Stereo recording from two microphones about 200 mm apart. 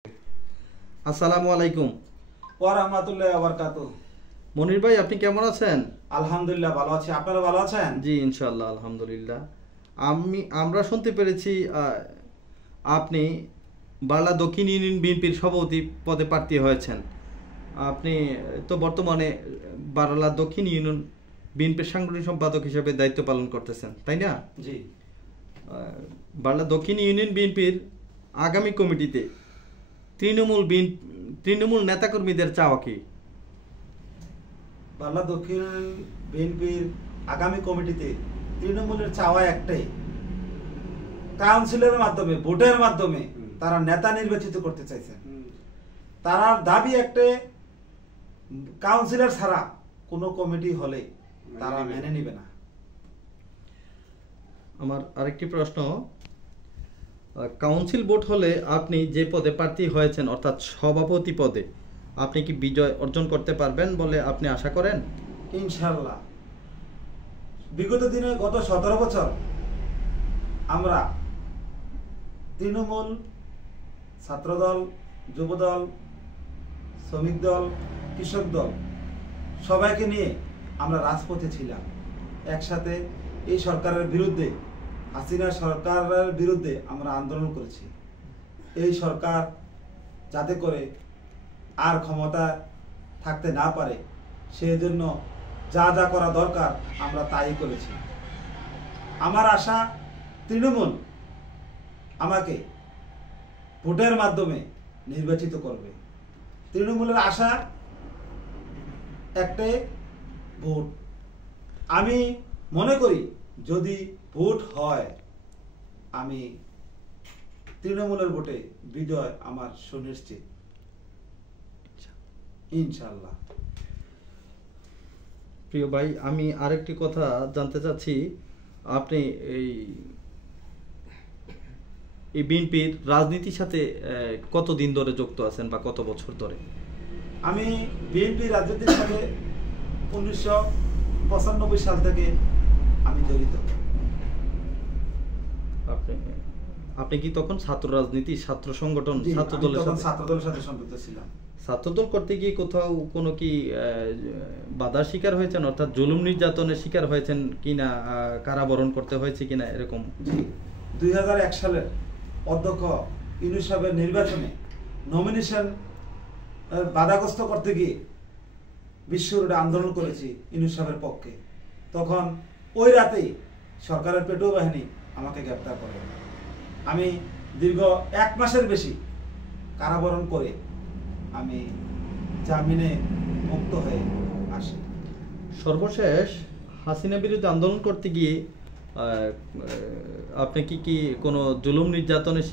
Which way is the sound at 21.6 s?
65° right (ahead or behind).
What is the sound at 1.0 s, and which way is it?
A man's voice, 60° right (ahead or behind).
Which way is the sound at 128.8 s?
60° right (ahead or behind).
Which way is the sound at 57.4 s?
65° right (ahead or behind).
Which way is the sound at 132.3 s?
60° right (ahead or behind).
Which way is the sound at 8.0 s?
60° right (ahead or behind).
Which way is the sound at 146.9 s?
65° right (ahead or behind).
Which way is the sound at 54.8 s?
60° right (ahead or behind).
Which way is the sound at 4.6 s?
60° right (ahead or behind).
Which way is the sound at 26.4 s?
65° right (ahead or behind).